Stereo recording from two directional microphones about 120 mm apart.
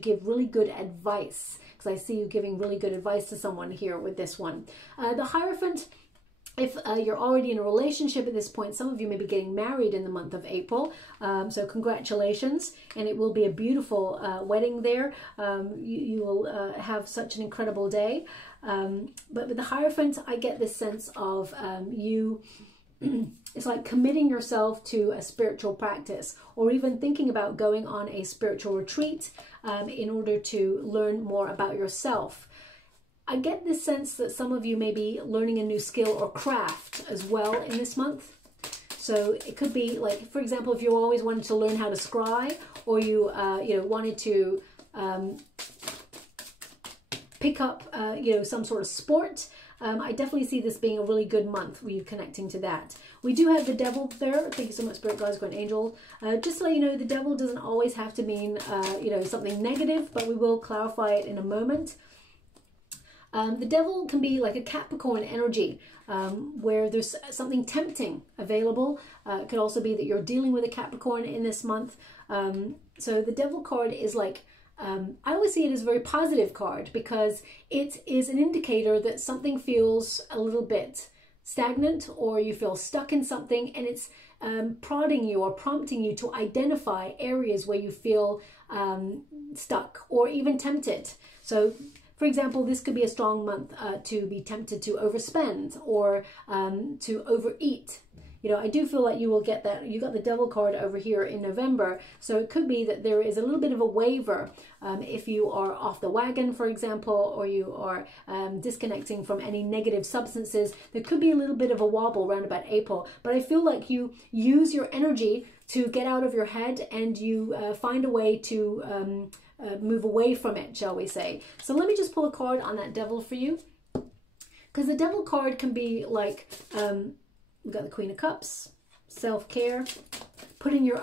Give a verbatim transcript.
give really good advice, because I see you giving really good advice to someone here with this one. Uh, the Hierophant, if uh, you're already in a relationship at this point, some of you may be getting married in the month of April. Um, so congratulations. And it will be a beautiful uh, wedding there. Um, you, you will uh, have such an incredible day. Um, but with the Hierophant, I get this sense of um, you... It's like committing yourself to a spiritual practice, or even thinking about going on a spiritual retreat um, in order to learn more about yourself. I get this sense that some of you may be learning a new skill or craft as well in this month. So it could be like, for example, if you always wanted to learn how to scry, or you, uh, you know, wanted to um, pick up, uh, you know, some sort of sport. Um, I definitely see this being a really good month with you connecting to that. We do have the devil there. Thank you so much, Spirit Guides, Grand Angel. Uh, just to let you know, the devil doesn't always have to mean, uh, you know, something negative, but we will clarify it in a moment. Um, the devil can be like a Capricorn energy, um, where there's something tempting available. Uh, it could also be that you're dealing with a Capricorn in this month. Um, so the devil card is like, Um, I always see it as a very positive card, because it is an indicator that something feels a little bit stagnant, or you feel stuck in something, and it's um, prodding you or prompting you to identify areas where you feel um, stuck or even tempted. So, for example, this could be a strong month uh, to be tempted to overspend or um, to overeat. You know, I do feel like you will get that. You got the devil card over here in November. So it could be that there is a little bit of a waver um, if you are off the wagon, for example, or you are um, disconnecting from any negative substances. There could be a little bit of a wobble around about April. But I feel like you use your energy to get out of your head, and you uh, find a way to um, uh, move away from it, shall we say. So let me just pull a card on that devil for you. Because the devil card can be like... Um, We've got the Queen of Cups, self-care, putting your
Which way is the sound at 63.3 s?
15° right (ahead or behind).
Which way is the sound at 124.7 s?
20° right (ahead or behind).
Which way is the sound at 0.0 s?
20° right (ahead or behind).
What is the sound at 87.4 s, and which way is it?
A woman's voice, 20° right (ahead or behind).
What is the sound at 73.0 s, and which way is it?
A woman's voice, 20° right (ahead or behind).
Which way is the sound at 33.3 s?
25° right (ahead or behind).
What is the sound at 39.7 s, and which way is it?
A woman's voice, 25° right (ahead or behind).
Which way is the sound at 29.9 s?
20° right (ahead or behind).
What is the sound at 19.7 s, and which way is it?
Speech, 20° right (ahead or behind).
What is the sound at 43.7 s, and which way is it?
Speech, 15° right (ahead or behind).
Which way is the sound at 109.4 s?
25° right (ahead or behind).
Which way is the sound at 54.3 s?
10° right (ahead or behind).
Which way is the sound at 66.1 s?
20° right (ahead or behind).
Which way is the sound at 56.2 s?
20° right (ahead or behind).